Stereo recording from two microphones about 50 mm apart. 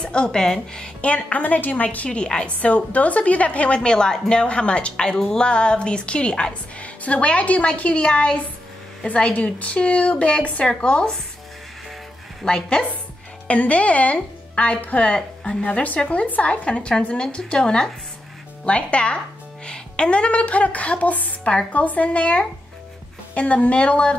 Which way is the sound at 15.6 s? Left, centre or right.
Left.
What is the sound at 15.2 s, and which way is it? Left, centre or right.
Speech, centre.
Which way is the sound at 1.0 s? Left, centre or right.
Left.